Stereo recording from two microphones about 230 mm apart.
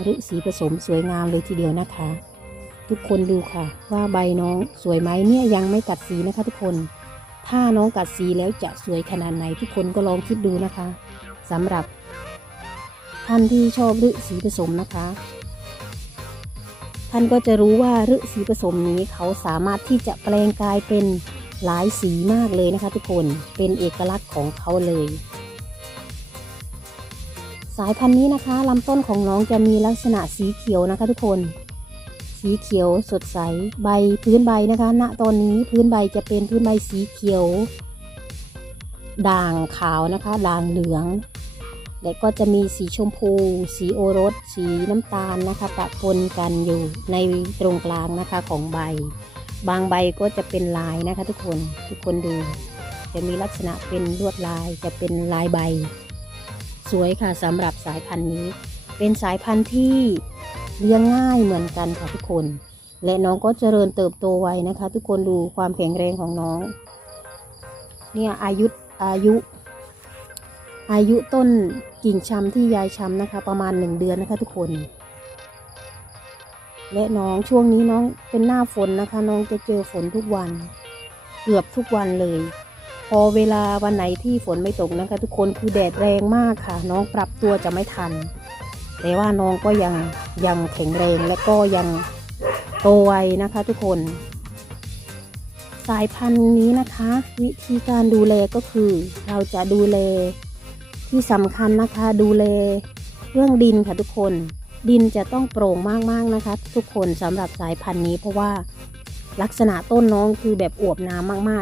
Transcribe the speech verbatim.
ฤสีผสมสวยงามเลยทีเดียวนะคะทุกคนดูค่ะว่าใบน้องสวยไหมเนี่ยยังไม่กัดสีนะคะทุกคนถ้าน้องกัดสีแล้วจะสวยขนาดไหนทุกคนก็ลองคิดดูนะคะสำหรับท่านที่ชอบฤสีผสมนะคะท่านก็จะรู้ว่าฤสีผสมนี้เขาสามารถที่จะแปลงกายเป็นหลายสีมากเลยนะคะทุกคนเป็นเอกลักษณ์ของเขาเลยสายพันธุ์นี้นะคะลำต้นของน้องจะมีลักษณะสีเขียวนะคะทุกคนสีเขียวสดใสใบพื้นใบนะคะณตอนนี้พื้นใบจะเป็นพื้นใบสีเขียวด่างขาวนะคะด่างเหลืองและก็จะมีสีชมพูสีโอรสสีน้ำตาลนะคะปะปนกันอยู่ในตรงกลางนะคะของใบบางใบก็จะเป็นลายนะคะทุกคนทุกคนดูจะมีลักษณะเป็นลวดลายจะเป็นลายใบสวยค่ะสำหรับสายพันธุ์นี้เป็นสายพันธุ์ที่เลี้ยงง่ายเหมือนกันค่ะทุกคนและน้องก็เจริญเติบโตไวนะคะทุกคนดูความแข็งแรงของน้องเนี่ยอายุอายุอายุต้นกิ่งชำที่ยายชำนะคะประมาณหนึ่งเดือนนะคะทุกคนและน้องช่วงนี้น้องเป็นหน้าฝนนะคะน้องจะเจอฝนทุกวันเกือบทุกวันเลยพอเวลาวันไหนที่ฝนไม่ตกนะคะทุกคนคือแดดแรงมากค่ะน้องปรับตัวจะไม่ทันแต่ว่าน้องก็ยังยังแข็งแรงและก็ยังโตไวนะคะทุกคนสายพันธุ์นี้นะคะวิธีการดูแลก็คือเราจะดูแลที่สำคัญนะคะดูแลเรื่องดินค่ะทุกคนดินจะต้องโปร่งมากๆนะคะทุกคนสำหรับสายพันธุ์นี้เพราะว่าลักษณะต้นน้องคือแบบอวบน้ำมากๆ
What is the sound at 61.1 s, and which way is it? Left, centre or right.
Speech, centre.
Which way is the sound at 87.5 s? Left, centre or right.
Centre.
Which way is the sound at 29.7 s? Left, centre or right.
Centre.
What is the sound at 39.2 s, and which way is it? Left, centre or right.
Speech, right.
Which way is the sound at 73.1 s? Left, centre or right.
Centre.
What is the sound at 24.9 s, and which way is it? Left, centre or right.
Music, centre.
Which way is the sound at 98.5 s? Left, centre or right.
Centre.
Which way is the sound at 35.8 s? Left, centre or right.
Centre.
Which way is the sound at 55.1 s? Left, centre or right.
Right.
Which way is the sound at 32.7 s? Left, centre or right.
Centre.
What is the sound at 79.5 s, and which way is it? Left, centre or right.
A woman's voice, centre.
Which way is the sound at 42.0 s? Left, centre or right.
Centre.